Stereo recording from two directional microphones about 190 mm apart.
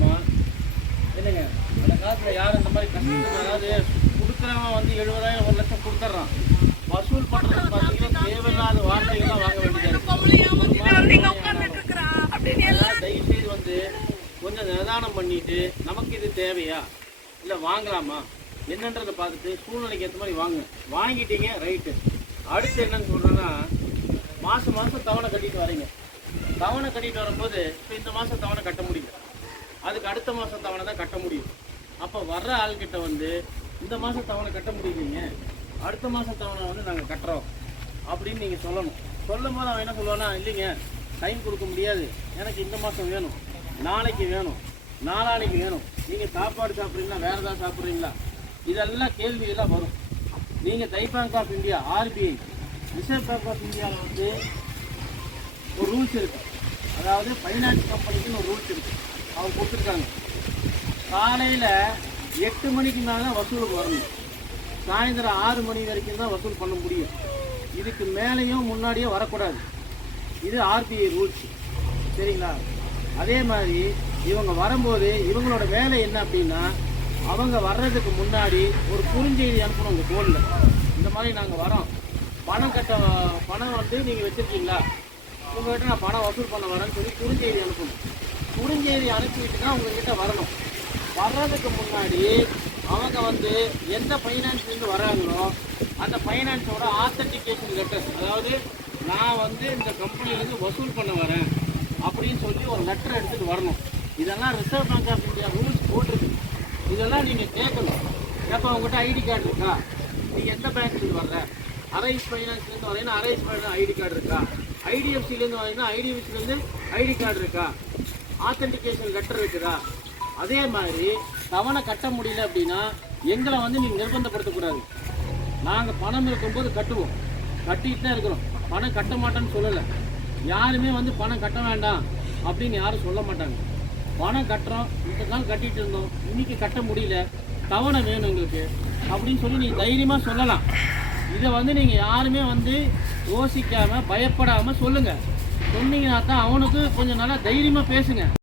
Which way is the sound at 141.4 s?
25° right (ahead or behind).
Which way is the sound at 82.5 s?
15° right (ahead or behind).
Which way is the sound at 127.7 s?
25° right (ahead or behind).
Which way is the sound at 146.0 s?
25° right (ahead or behind).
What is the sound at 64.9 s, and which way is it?
Speech, 15° right (ahead or behind).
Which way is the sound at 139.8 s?
30° right (ahead or behind).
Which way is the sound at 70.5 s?
15° right (ahead or behind).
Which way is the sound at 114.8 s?
20° right (ahead or behind).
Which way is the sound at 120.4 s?
15° right (ahead or behind).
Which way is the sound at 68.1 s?
15° right (ahead or behind).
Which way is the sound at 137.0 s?
25° right (ahead or behind).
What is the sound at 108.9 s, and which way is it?
Speech, 20° right (ahead or behind).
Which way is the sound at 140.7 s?
5° right (ahead or behind).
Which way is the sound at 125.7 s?
25° right (ahead or behind).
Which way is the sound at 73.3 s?
15° right (ahead or behind).